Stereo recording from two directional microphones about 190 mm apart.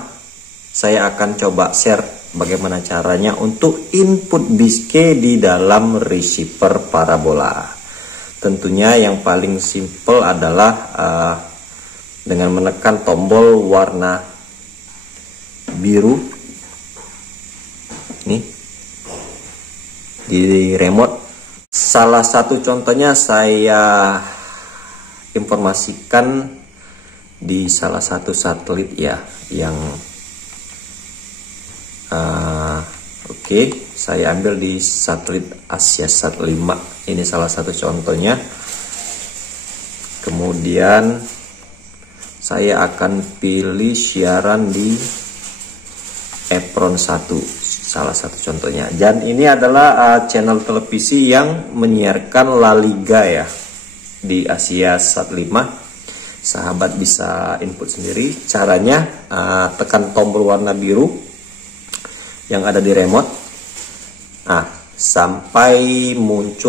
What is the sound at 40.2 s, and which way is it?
Speech, 20° right (ahead or behind).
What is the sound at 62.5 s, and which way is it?
Speech, 15° right (ahead or behind).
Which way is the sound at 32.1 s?
15° right (ahead or behind).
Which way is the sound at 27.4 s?
15° right (ahead or behind).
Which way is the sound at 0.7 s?
15° right (ahead or behind).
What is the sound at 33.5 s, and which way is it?
Speech, 15° right (ahead or behind).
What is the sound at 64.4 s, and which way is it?
Speech, 20° right (ahead or behind).